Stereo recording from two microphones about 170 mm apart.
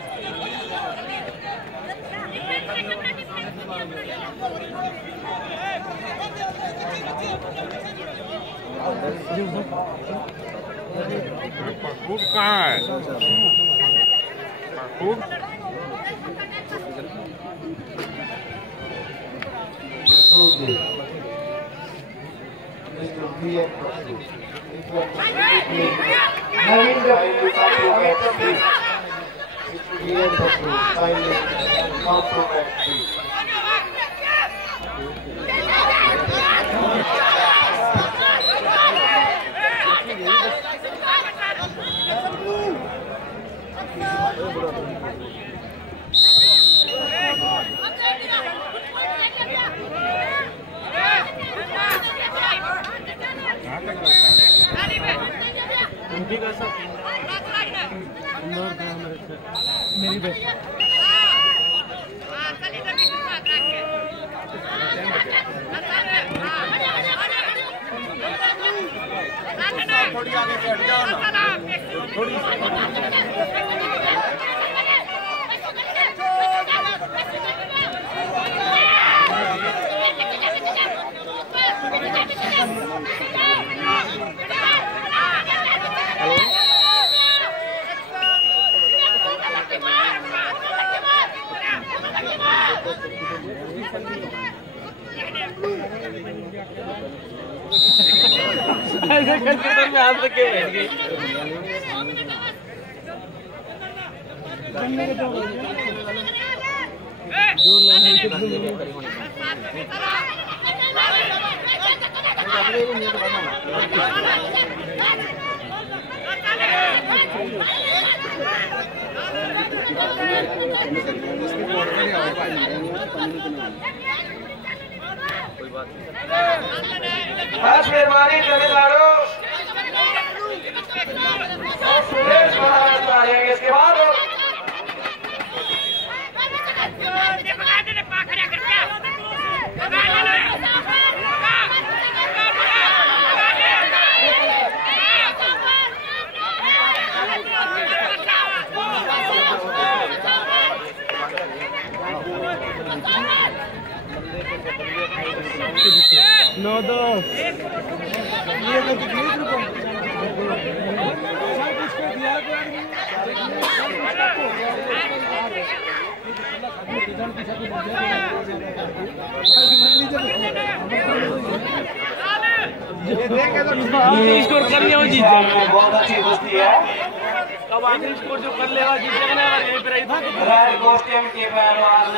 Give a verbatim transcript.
Passbook कहाँ है? Passbook मेरी बेस्ट थोड़ी आगे बैठ जाओ ना थोड़ी ऐसे कंप्यूटर में हाथ रख के बैठ गई। खास मेहरबानी जमींदारों इसके बाद नौ दो ये मैं कितनी रुपए इसको दिया तो स्कोर कर लिया वो जीत जाएगा। बहुत अच्छी कुश्ती है। अब आखिरी स्कोर जो कर लेगा जीत जाएगा ना।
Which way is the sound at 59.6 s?
35° left (ahead or behind).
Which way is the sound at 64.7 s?
25° right (ahead or behind).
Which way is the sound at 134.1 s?
25° right (ahead or behind).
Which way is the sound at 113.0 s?
25° right (ahead or behind).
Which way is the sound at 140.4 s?
25° right (ahead or behind).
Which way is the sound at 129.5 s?
25° right (ahead or behind).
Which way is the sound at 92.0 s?
25° right (ahead or behind).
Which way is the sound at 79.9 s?
30° right (ahead or behind).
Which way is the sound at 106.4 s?
5° left (ahead or behind).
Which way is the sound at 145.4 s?
25° right (ahead or behind).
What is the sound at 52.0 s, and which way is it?
Chatter, 20° right (ahead or behind).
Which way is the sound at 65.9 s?
25° right (ahead or behind).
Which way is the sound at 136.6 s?
25° right (ahead or behind).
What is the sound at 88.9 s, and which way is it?
Smoke detector, 25° right (ahead or behind).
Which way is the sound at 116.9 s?
25° right (ahead or behind).